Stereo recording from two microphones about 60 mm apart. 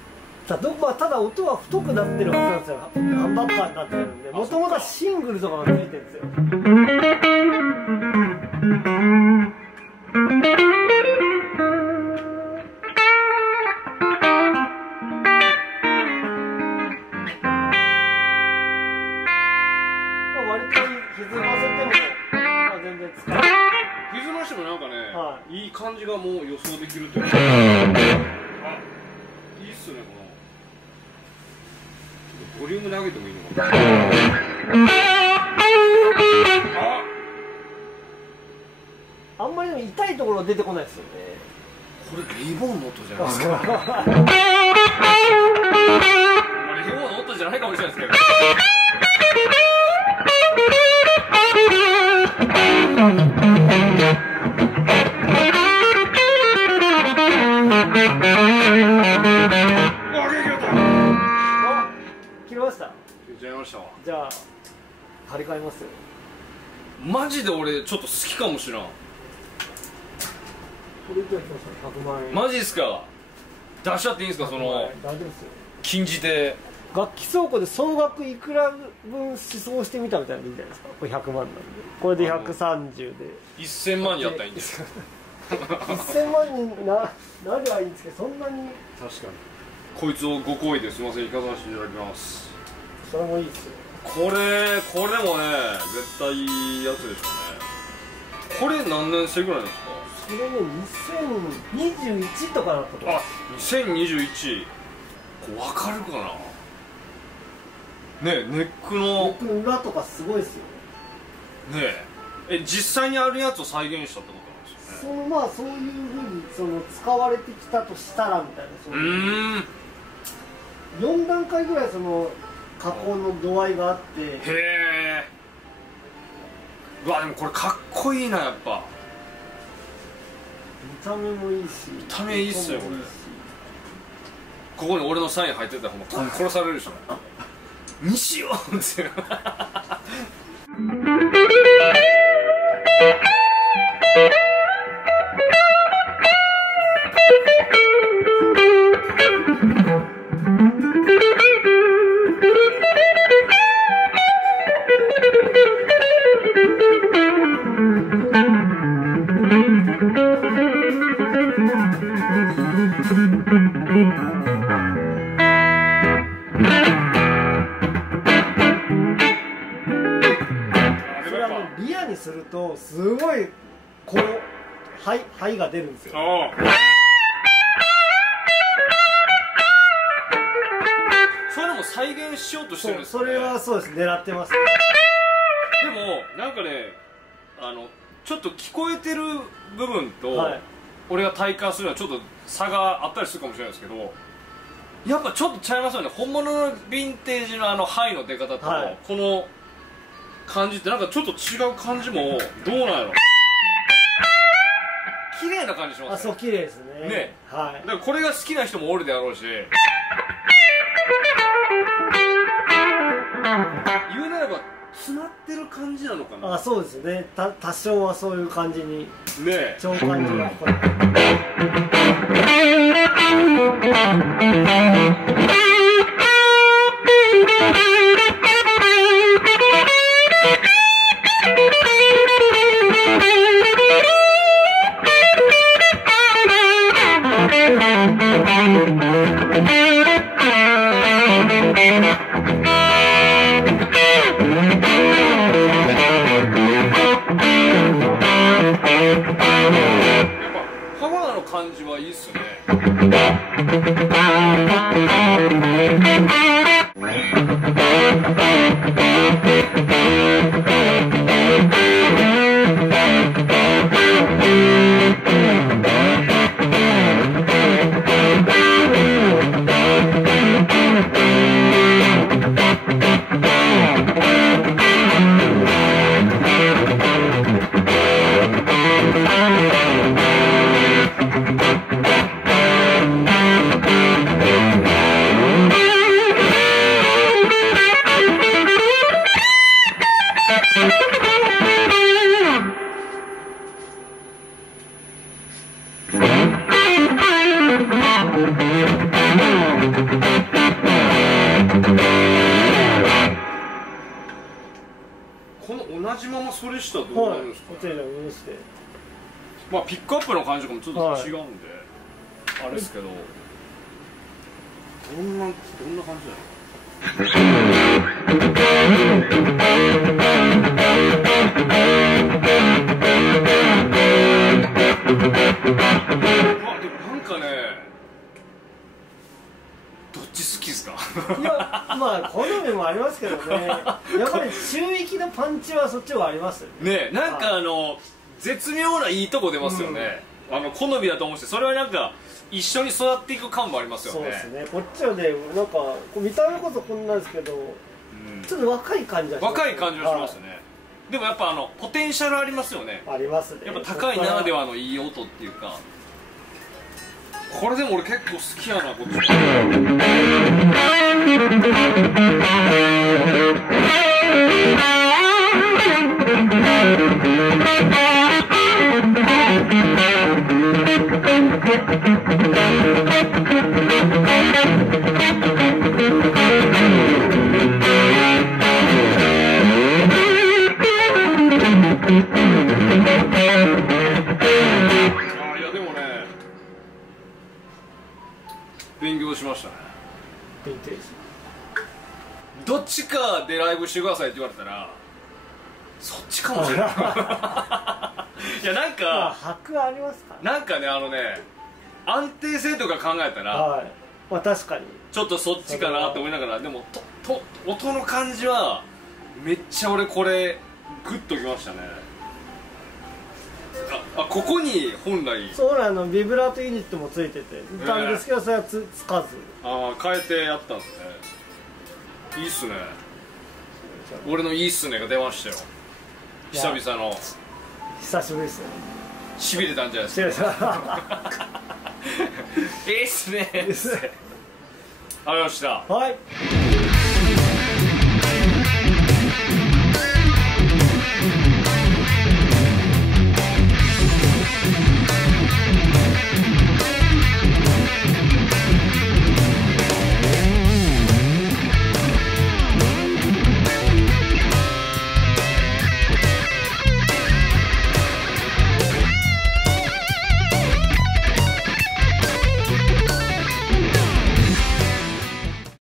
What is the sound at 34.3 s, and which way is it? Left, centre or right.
Music, right.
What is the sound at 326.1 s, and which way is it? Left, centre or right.
Music, centre.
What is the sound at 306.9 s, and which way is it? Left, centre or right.
Speech, centre.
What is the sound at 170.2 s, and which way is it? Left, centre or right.
Music, centre.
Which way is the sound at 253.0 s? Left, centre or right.
Centre.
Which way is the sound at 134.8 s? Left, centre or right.
Centre.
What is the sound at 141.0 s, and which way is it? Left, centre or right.
Music, centre.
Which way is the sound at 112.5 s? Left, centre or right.
Centre.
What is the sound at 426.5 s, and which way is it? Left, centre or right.
Speech, centre.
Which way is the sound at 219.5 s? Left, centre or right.
Centre.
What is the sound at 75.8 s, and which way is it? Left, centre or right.
Speech, centre.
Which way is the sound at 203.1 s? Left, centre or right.
Centre.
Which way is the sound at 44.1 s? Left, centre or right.
Centre.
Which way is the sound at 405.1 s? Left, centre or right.
Centre.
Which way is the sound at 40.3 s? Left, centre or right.
Centre.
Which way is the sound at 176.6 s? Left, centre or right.
Centre.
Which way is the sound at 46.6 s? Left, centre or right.
Centre.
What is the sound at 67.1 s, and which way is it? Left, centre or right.
Speech, centre.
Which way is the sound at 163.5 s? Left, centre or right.
Centre.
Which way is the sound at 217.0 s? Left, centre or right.
Centre.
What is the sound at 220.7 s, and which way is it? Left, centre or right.
Speech, centre.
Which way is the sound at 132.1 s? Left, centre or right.
Centre.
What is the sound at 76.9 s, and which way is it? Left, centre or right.
Speech, left.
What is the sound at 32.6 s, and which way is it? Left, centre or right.
Speech, centre.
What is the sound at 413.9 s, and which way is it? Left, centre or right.
Speech, centre.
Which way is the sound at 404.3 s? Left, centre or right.
Centre.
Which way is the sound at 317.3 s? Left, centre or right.
Centre.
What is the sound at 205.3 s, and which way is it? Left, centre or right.
A man's voice, centre.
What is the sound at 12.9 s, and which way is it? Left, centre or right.
Music, centre.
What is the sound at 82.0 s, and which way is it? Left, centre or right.
Speech, left.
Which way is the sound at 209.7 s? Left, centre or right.
Centre.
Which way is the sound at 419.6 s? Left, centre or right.
Centre.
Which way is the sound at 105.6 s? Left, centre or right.
Centre.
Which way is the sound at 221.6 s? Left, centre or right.
Centre.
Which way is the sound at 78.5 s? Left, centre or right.
Left.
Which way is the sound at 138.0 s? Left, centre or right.
Centre.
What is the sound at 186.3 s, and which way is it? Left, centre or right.
A man's voice, centre.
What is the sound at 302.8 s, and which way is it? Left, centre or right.
Music, centre.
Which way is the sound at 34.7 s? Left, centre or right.
Centre.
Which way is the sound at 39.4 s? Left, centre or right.
Centre.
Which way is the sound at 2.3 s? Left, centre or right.
Right.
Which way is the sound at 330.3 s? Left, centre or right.
Centre.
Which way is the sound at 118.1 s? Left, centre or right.
Centre.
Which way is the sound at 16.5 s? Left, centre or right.
Centre.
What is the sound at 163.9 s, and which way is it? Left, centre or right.
Music, centre.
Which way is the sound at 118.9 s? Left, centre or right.
Centre.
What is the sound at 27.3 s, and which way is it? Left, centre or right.
Music, centre.